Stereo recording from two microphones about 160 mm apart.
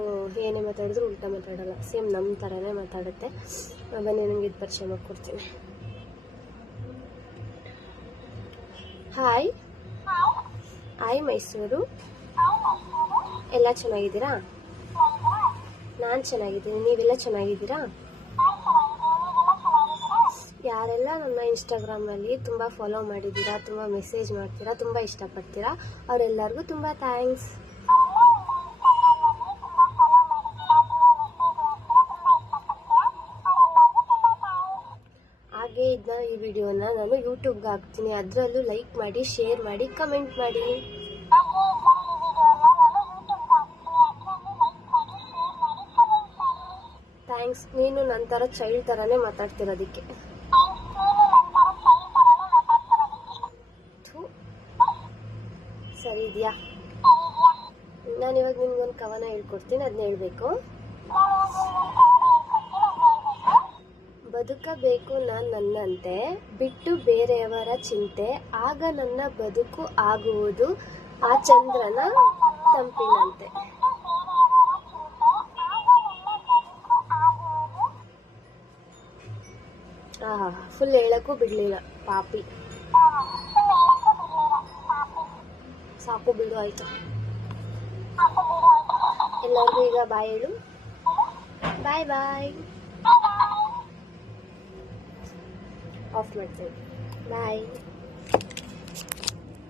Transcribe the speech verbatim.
ಏನೇ ಮಾತಾಡಿದ್ರು ಉಲ್ಟಾ ಮಾತಾಡೋಲ್ಲ, ಸೇಮ್ ನಮ್ಮ ಥರನೇ ಮಾತಾಡುತ್ತೆ. ಬನ್ನಿ ನನಗೆ ಇದು ಪರಿಚಯ ಮಾಡಿಕೊಡ್ತೀನಿ. ಹಾಯ್ ಹಾಯ್ ಮೈಸೂರು, ಎಲ್ಲ ಚೆನ್ನಾಗಿದ್ದೀರಾ? ನಾನು ಚೆನ್ನಾಗಿದ್ದೀನಿ, ನೀವೆಲ್ಲ ಚೆನ್ನಾಗಿದ್ದೀರಾ? ಯಾರೆಲ್ಲ ನನ್ನ ಇನ್ಸ್ಟಾಗ್ರಾಮಲ್ಲಿ ತುಂಬ ಫಾಲೋ ಮಾಡಿದ್ದೀರಾ, ತುಂಬ ಮೆಸೇಜ್ ಮಾಡ್ತೀರಾ, ತುಂಬ ಇಷ್ಟಪಡ್ತೀರಾ, ಅವರೆಲ್ಲರಿಗೂ ತುಂಬ ಥ್ಯಾಂಕ್ಸ್. ಹಾಗೆ ಇದನ್ನ ಈ ವಿಡಿಯೋನ ನಾನು ಯೂಟ್ಯೂಬ್ಗೆ ಹಾಕ್ತೀನಿ, ಅದರಲ್ಲೂ ಲೈಕ್ ಮಾಡಿ, ಶೇರ್ ಮಾಡಿ, ಕಮೆಂಟ್ ಮಾಡಿ. ಥ್ಯಾಂಕ್ಸ್. ನೀನು ನನ್ನ ಥರ ಚೈಲ್ಡ್ ಥರನೇ ಮಾತಾಡ್ತಿರೋದಕ್ಕೆ. ಸರಿ ಇದೆಯಾ? ನಾನು ಇವಾಗ ನಿಮ್ಗೊಂದು ಕವನ ಹೇಳ್ಕೊಡ್ತೀನಿ, ಅದನ್ನ ಹೇಳ್ಬೇಕು. ಬದುಕಬೇಕು ನಾನು ನನ್ನಂತೆ, ಬಿಟ್ಟು ಬೇರೆಯವರ ಚಿಂತೆ, ಆಗ ನನ್ನ ಬದುಕು ಆಗುವುದು ಆ ಚಂದ್ರನ ತಂಪಿನಂತೆ. ಆಹಾ, ಫುಲ್ ಹೇಳಕ್ಕೂ ಬಿಡ್ಲಿಲ್ಲ ಪಾಪಿ. ಸಾಕು ಬಿಡು, ಆಯ್ತು. ಎಲ್ಲರಿಗೂ ಈಗ ಬಾಯ್ ಹೇಳು. ಬಾಯ್ ಬಾಯ್. ಆಫ್ ಮಾಡ್ತೀನಿ. ಬಾಯ್.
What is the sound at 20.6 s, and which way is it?
A woman's voice, 15° right (ahead or behind).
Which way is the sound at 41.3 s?
Centre (ahead or behind).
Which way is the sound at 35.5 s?
15° right (ahead or behind).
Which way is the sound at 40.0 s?
15° right (ahead or behind).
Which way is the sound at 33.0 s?
5° left (ahead or behind).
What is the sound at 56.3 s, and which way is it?
A woman's voice, 15° right (ahead or behind).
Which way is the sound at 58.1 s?
20° right (ahead or behind).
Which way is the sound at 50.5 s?
Centre (ahead or behind).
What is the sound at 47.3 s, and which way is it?
A woman's voice, 15° right (ahead or behind).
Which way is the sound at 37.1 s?
15° right (ahead or behind).